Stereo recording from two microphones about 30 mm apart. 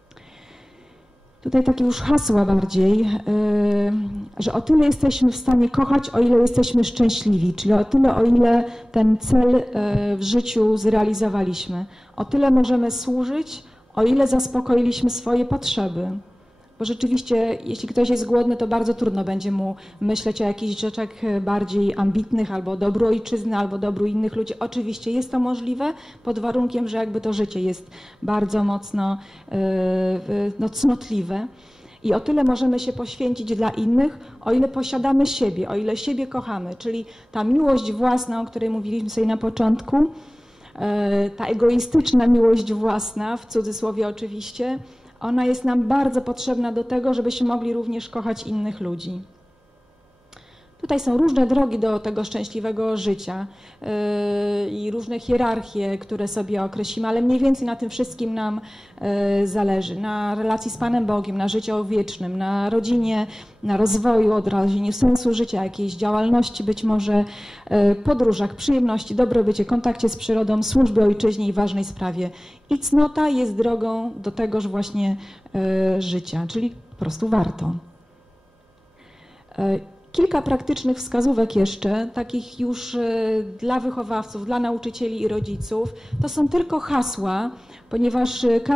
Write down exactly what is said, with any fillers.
Tutaj takie już hasła bardziej, że o tyle jesteśmy w stanie kochać, o ile jesteśmy szczęśliwi, czyli o tyle, o ile ten cel w życiu zrealizowaliśmy. O tyle możemy służyć, o ile zaspokoiliśmy swoje potrzeby. Bo rzeczywiście, jeśli ktoś jest głodny, to bardzo trudno będzie mu myśleć o jakichś rzeczach bardziej ambitnych, albo o dobru ojczyzny, albo o dobru innych ludzi. Oczywiście jest to możliwe, pod warunkiem, że jakby to życie jest bardzo mocno no, cnotliwe. I o tyle możemy się poświęcić dla innych, o ile posiadamy siebie, o ile siebie kochamy. Czyli ta miłość własna, o której mówiliśmy sobie na początku, ta egoistyczna miłość własna, w cudzysłowie oczywiście, ona jest nam bardzo potrzebna do tego, żebyśmy mogli również kochać innych ludzi. Tutaj są różne drogi do tego szczęśliwego życia yy, i różne hierarchie, które sobie określimy, ale mniej więcej na tym wszystkim nam yy, zależy. Na relacji z Panem Bogiem, na życiu wiecznym, na rodzinie, na rozwoju, odrodzeniu sensu życia, jakiejś działalności, być może yy, podróżach, przyjemności, dobrobycie, kontakcie z przyrodą, służbie ojczyźnie i ważnej sprawie. I cnota jest drogą do tegoż właśnie yy, życia, czyli po prostu warto. Yy, Kilka praktycznych wskazówek jeszcze, takich już dla wychowawców, dla nauczycieli i rodziców. To są tylko hasła, ponieważ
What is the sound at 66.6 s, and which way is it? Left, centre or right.
Speech, centre.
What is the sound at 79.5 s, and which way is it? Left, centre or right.
Speech, centre.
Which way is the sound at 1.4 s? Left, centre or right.
Centre.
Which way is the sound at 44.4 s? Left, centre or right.
Centre.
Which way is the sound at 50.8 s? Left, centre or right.
Centre.